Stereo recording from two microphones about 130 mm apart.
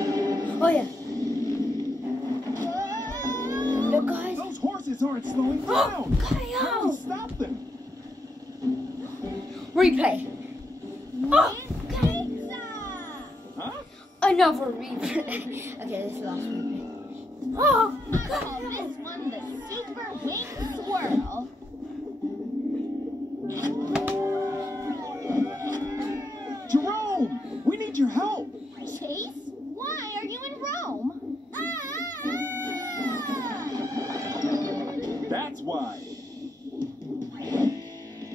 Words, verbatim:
Oh yeah. Look, guys. Those horses aren't slowing down. Kyle! Stop them. Replay. Oh, okay. Huh? Another replay. Okay, this is the last replay. Oh, I call this one the Super Wing Swirl. Jerome, we need your help. Chase, why are you in Rome? That's why.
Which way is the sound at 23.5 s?
30° right (ahead or behind).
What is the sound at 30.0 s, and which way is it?
Children playing, 25° right (ahead or behind).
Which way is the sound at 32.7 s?
30° right (ahead or behind).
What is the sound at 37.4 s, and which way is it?
Music, 30° right (ahead or behind).